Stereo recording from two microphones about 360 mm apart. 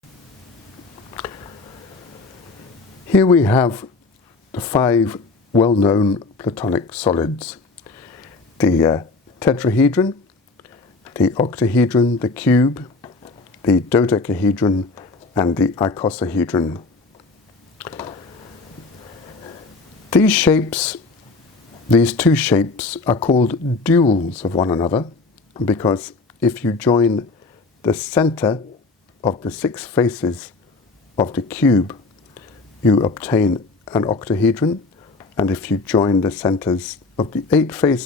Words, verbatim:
Here we have the five well-known Platonic solids. The uh, tetrahedron, the octahedron, the cube, the dodecahedron, and the icosahedron. These shapes, these two shapes, are called duals of one another because if you join the center of the six faces of the cube, you obtain an octahedron, and if you join the centers of the eight faces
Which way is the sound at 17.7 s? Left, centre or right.
Centre.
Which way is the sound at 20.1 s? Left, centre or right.
Centre.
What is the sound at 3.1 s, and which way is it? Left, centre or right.
Speech, centre.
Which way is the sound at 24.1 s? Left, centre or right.
Centre.